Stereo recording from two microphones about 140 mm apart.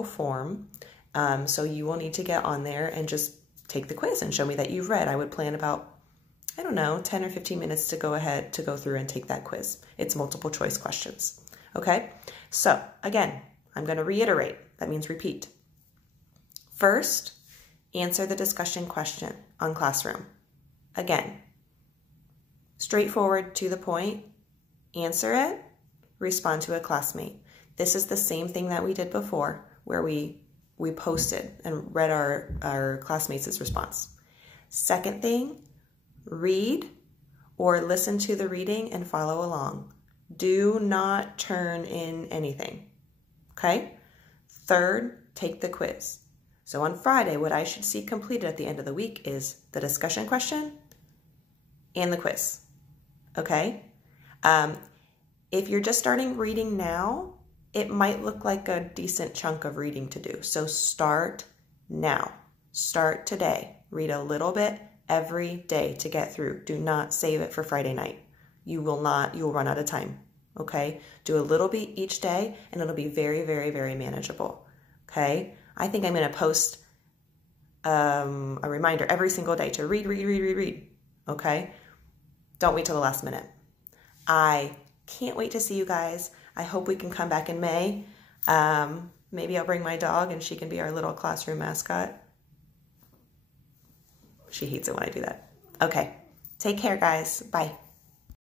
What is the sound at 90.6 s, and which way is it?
Speech, 45° left (ahead or behind).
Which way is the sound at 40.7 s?
55° left (ahead or behind).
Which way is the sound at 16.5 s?
60° left (ahead or behind).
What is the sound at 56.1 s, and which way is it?
Speech, 45° left (ahead or behind).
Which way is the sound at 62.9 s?
55° left (ahead or behind).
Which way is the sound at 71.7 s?
55° left (ahead or behind).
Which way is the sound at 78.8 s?
50° left (ahead or behind).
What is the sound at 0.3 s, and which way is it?
Speech, 55° left (ahead or behind).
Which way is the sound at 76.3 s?
50° left (ahead or behind).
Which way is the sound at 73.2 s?
55° left (ahead or behind).